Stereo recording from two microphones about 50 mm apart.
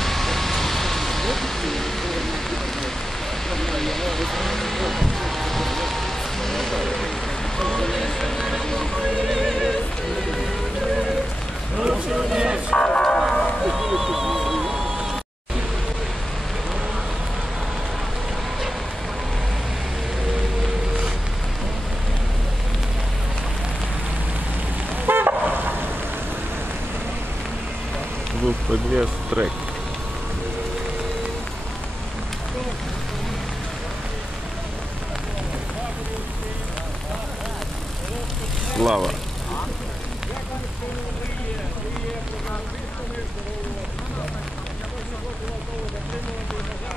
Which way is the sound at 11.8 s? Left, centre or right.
Centre.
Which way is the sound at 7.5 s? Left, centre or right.
Centre.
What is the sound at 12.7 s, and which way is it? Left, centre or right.
Music, centre.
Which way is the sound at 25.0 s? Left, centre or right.
Right.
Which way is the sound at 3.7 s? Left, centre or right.
Centre.